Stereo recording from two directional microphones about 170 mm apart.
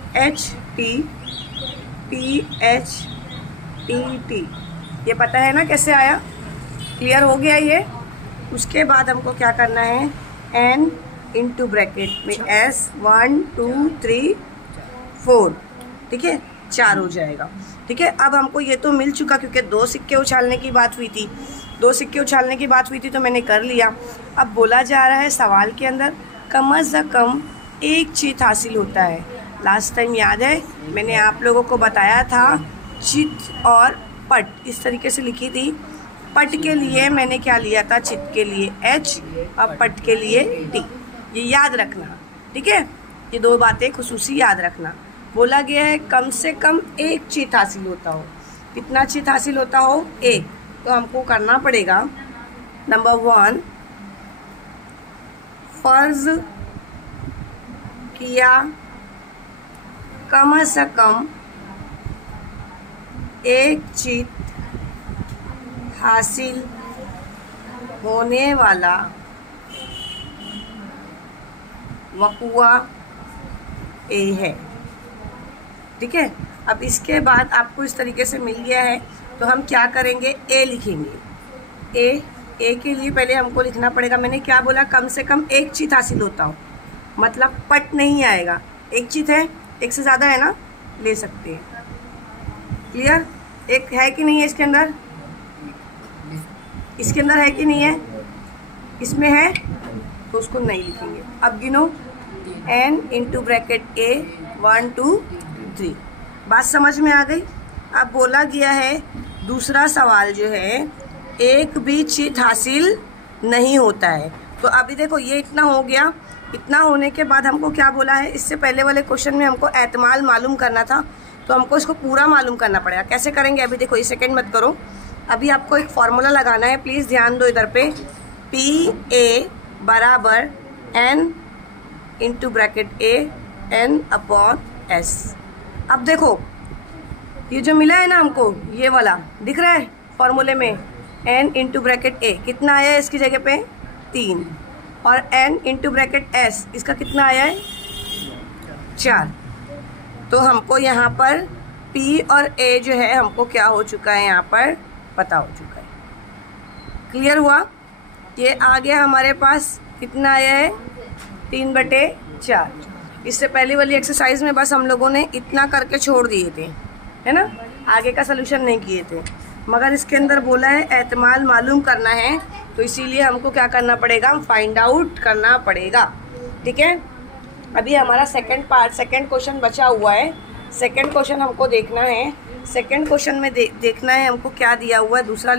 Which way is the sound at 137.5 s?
65° left (ahead or behind).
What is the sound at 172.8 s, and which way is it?
A woman's voice, 55° left (ahead or behind).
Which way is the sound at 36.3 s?
50° left (ahead or behind).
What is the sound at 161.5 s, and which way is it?
A woman's voice, 55° left (ahead or behind).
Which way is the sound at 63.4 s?
65° left (ahead or behind).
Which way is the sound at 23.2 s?
50° left (ahead or behind).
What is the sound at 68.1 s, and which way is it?
A woman's voice, 65° left (ahead or behind).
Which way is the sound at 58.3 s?
65° left (ahead or behind).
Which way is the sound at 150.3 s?
85° left.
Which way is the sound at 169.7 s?
80° left.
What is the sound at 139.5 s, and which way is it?
A woman's voice, 60° left (ahead or behind).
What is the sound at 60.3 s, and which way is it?
A woman's voice, 60° left (ahead or behind).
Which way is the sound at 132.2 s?
70° left (ahead or behind).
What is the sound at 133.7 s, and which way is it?
A woman's voice, 90° left.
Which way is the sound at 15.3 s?
65° left (ahead or behind).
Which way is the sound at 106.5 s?
80° left.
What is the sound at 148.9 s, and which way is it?
Speech, 65° left (ahead or behind).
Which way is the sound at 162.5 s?
55° left (ahead or behind).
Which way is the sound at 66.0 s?
65° left (ahead or behind).